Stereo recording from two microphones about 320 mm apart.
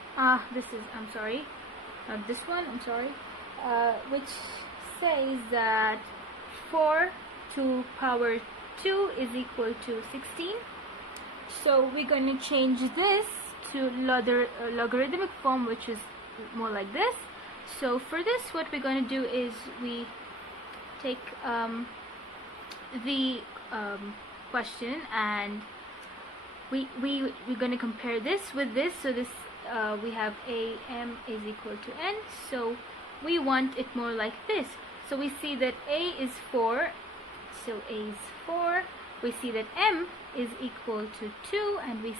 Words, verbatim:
Ah, uh, this is, I'm sorry, not this one, I'm sorry, uh, which says that four to power two is equal to sixteen. So we're going to change this to log uh, logarithmic form, which is more like this. So for this, what we're going to do is we take um, the um, question and we, we, we're going to compare this with this. So this uh, we have a m is equal to n, so we want it more like this. So we see that a is four, so a is four. We see that m is equal to two, and we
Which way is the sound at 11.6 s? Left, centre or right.
Centre.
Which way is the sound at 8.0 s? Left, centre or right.
Centre.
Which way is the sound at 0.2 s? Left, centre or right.
Centre.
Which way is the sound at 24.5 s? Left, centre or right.
Centre.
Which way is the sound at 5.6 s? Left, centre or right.
Centre.